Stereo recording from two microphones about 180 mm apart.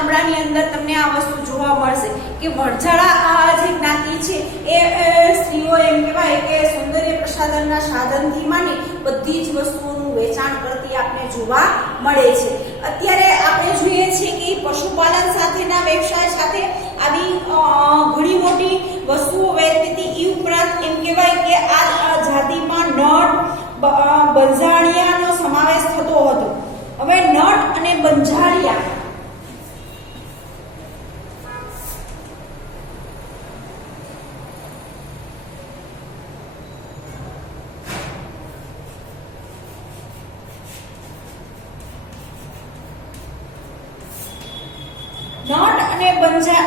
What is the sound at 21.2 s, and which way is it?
A woman's voice, 40° right (ahead or behind).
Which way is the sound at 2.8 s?
5° right (ahead or behind).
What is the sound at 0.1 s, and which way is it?
A woman's voice, 5° right (ahead or behind).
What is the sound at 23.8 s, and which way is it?
A woman's voice, 40° right (ahead or behind).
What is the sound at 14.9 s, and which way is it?
A woman's voice, 35° right (ahead or behind).